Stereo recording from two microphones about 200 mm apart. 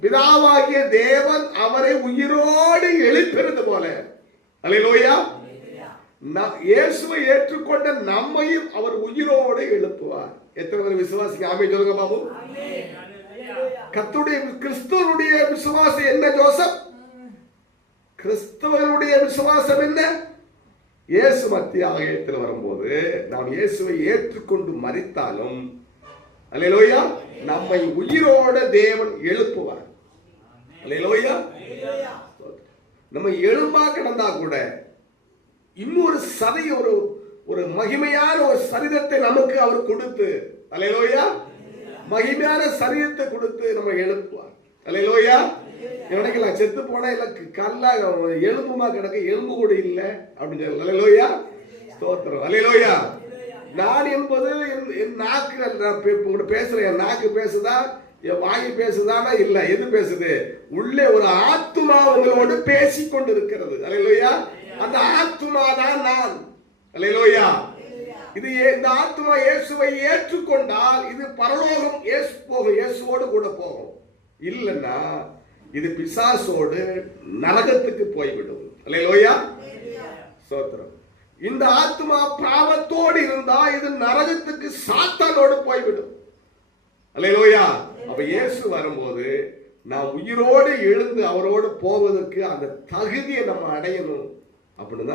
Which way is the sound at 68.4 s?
55° left (ahead or behind).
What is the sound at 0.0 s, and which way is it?
A man's voice, 55° left (ahead or behind).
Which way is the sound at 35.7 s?
55° left (ahead or behind).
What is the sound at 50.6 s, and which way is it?
Speech, 55° left (ahead or behind).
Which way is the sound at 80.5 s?
55° left (ahead or behind).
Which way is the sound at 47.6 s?
55° left (ahead or behind).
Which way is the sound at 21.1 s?
55° left (ahead or behind).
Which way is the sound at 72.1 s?
55° left (ahead or behind).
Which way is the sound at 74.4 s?
55° left (ahead or behind).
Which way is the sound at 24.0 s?
55° left (ahead or behind).